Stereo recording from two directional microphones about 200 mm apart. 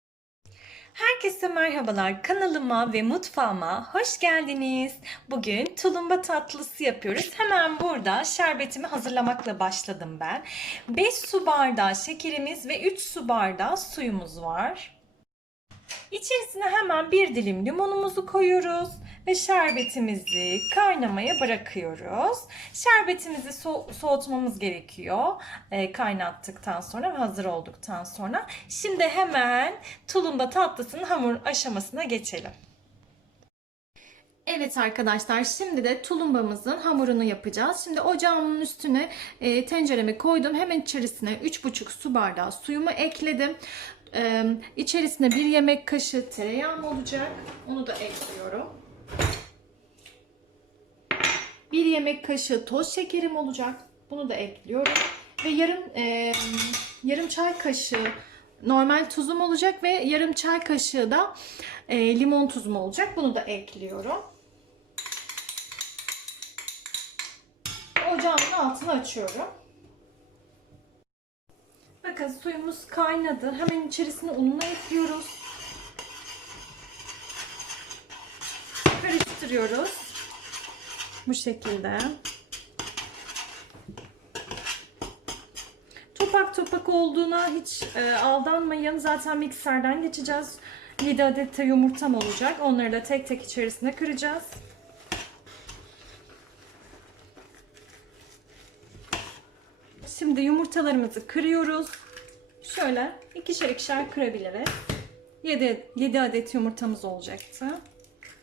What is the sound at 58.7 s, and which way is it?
Speech, 55° right (ahead or behind).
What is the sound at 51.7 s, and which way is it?
Speech, 25° right (ahead or behind).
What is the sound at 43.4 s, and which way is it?
Speech, 50° right (ahead or behind).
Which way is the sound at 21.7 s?
Centre (ahead or behind).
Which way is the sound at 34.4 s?
40° right (ahead or behind).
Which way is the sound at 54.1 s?
35° right (ahead or behind).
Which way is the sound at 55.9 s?
35° right (ahead or behind).